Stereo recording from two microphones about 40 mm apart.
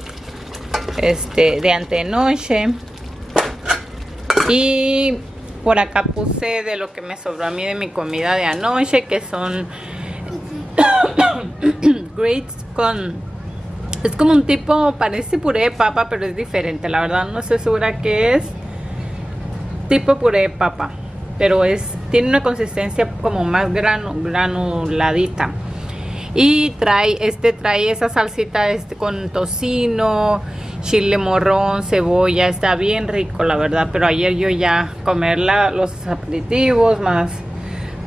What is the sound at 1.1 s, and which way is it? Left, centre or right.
Speech, centre.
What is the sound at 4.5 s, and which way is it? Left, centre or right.
Speech, right.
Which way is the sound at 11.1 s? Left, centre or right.
Centre.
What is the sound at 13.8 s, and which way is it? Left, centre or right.
Speech, right.